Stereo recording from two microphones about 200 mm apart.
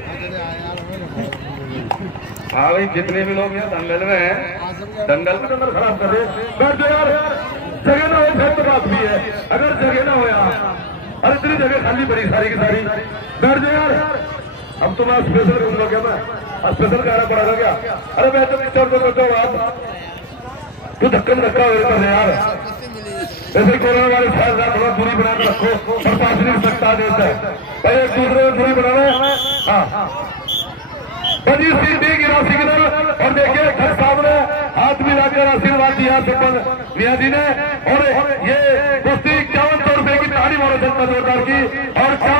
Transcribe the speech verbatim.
हाँ भाई जितने भी लोग यहाँ दंगल में हैं, दंगल में नंबर खराब कर दे कर दो यार, जगह ना हो फिर तो बात भी है, अगर जगह ना हो यार, अरे इतनी जगह खाली पड़ी सारी की सारी, बैठ दो यार। अब तो मैं स्पेशल करूंगा क्या, मैं स्पेशल कहना पड़ेगा क्या? अरे मैं तो पिक्चर तो करता हूँ आप, तू धक्कन धक्का हो रहा है यार, जैसे कोरोना वाले साल थोड़ा दूरी बना कर रखो, पर पास नहीं सकता देता है, पहले एक दूसरे को दूरी बनाना। हाँ बड़ी सीधी की राशि की तरफ, और देखिए घर सामने हाथ मिलाकर आशीर्वाद दिया सरपंच मियां जी ने, और ये कुश्ती इक्यावन सौ रुपए की ताली मारो जनता सरकार की, और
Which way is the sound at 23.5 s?
60° left (ahead or behind).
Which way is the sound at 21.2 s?
60° left (ahead or behind).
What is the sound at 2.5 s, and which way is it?
A man's voice, 55° left (ahead or behind).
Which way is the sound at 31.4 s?
60° left (ahead or behind).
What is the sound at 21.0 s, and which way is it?
A man's voice, 60° left (ahead or behind).